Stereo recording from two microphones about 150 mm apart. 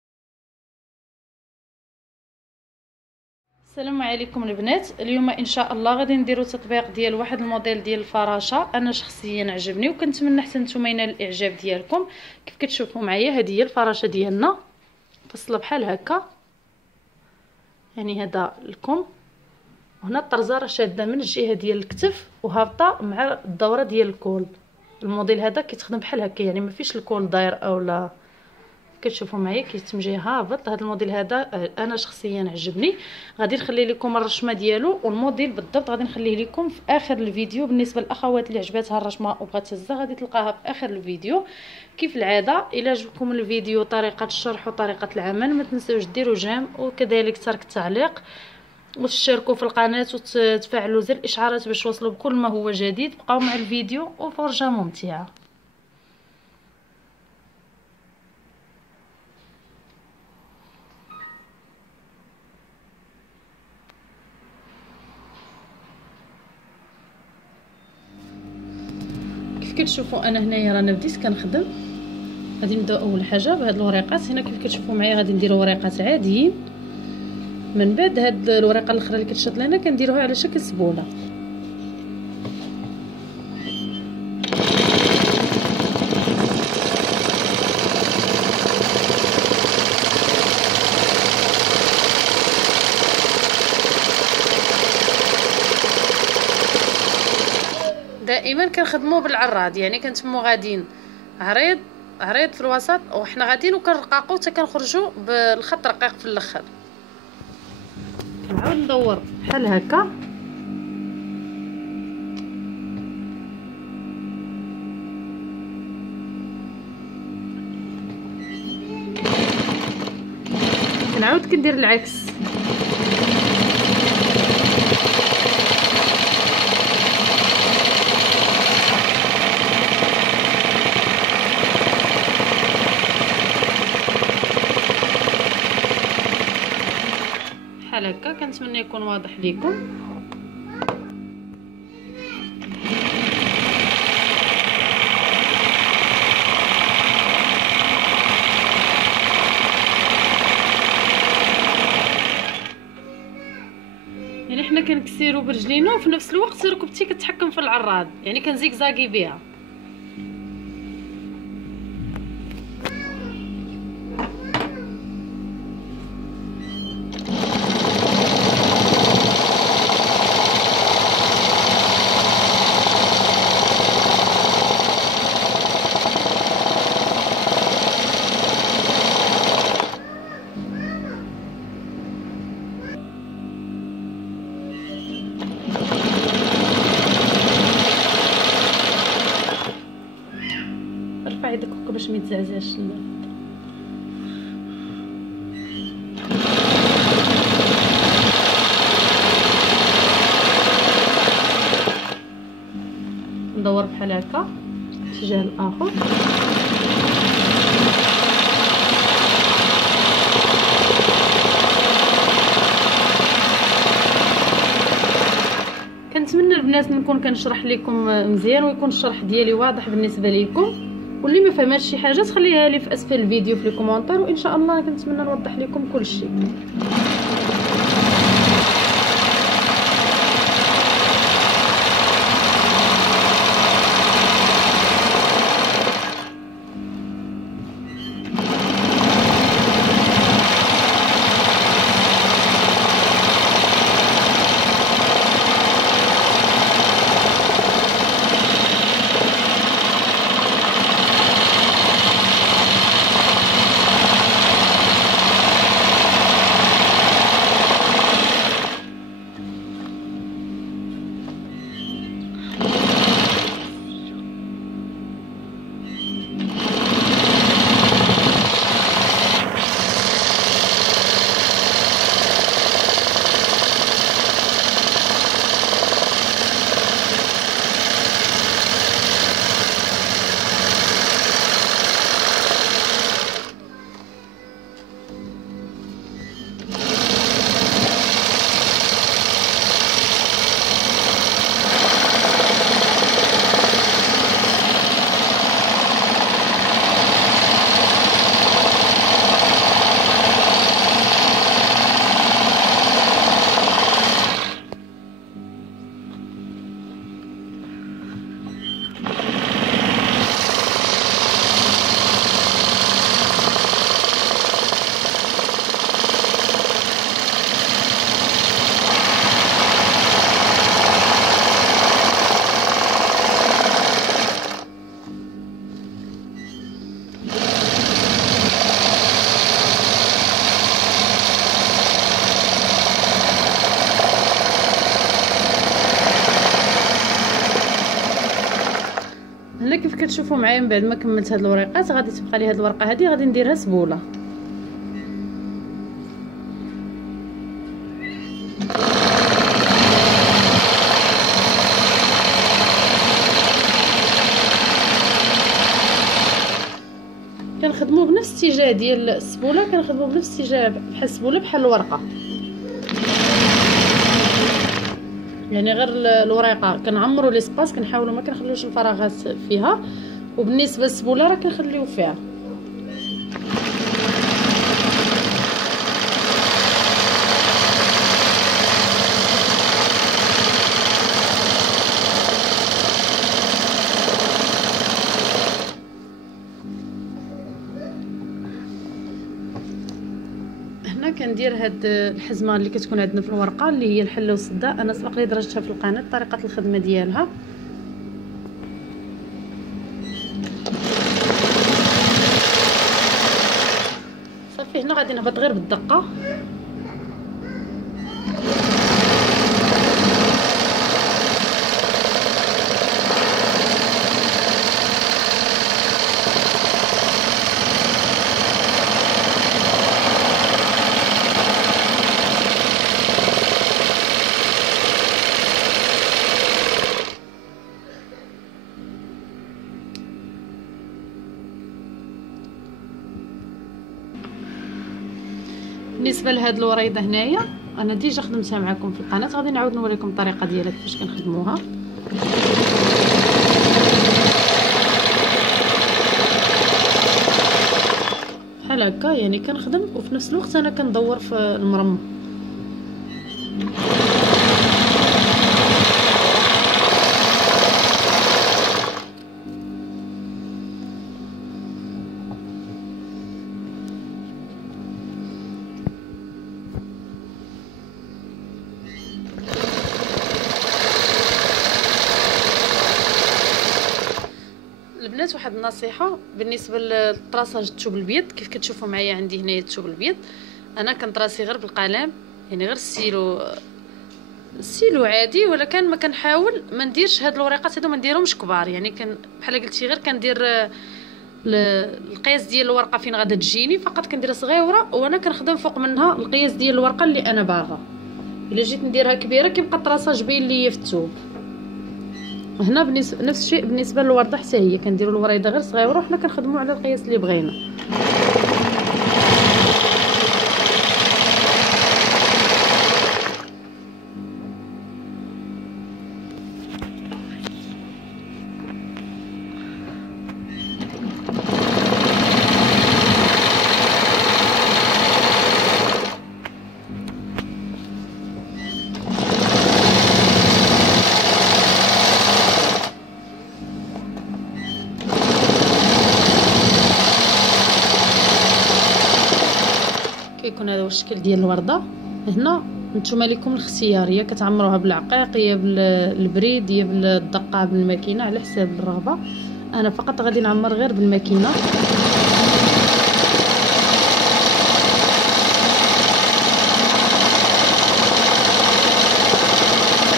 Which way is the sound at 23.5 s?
10° right (ahead or behind).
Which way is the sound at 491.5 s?
50° right (ahead or behind).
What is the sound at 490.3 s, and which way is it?
Speech, 70° right (ahead or behind).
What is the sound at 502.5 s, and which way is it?
A woman's voice, 25° right (ahead or behind).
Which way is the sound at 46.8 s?
Centre (ahead or behind).